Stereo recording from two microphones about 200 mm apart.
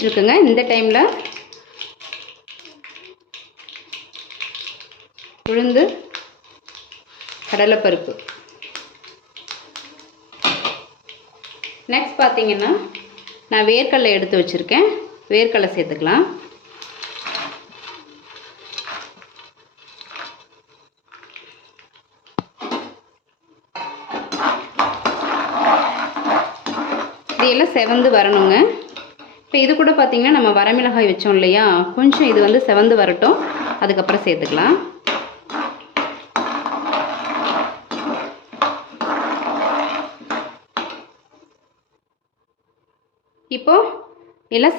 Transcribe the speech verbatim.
இருக்குங்க. இந்த டைமில் உளுந்து, கடலைப்பருப்பு. நெக்ஸ்ட் பார்த்தீங்கன்னா நான் வேர்க்கடலை எடுத்து வச்சுருக்கேன். வேர்க்கடலை சேர்த்துக்கலாம். இதெல்லாம் செவந்து வரணுங்க. இப்போ இது கூட பார்த்திங்கன்னா நம்ம வரமிளகாய் வச்சோம் இல்லையா, கொஞ்சம் இது வந்து செவந்து வரட்டும், அதுக்கப்புறம் சேர்த்துக்கலாம். இப்போது எல்லாம்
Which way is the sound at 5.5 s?
50° left (ahead or behind).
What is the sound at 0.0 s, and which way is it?
A woman's voice, 50° left (ahead or behind).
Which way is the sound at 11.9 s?
50° left (ahead or behind).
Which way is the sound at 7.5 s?
50° left (ahead or behind).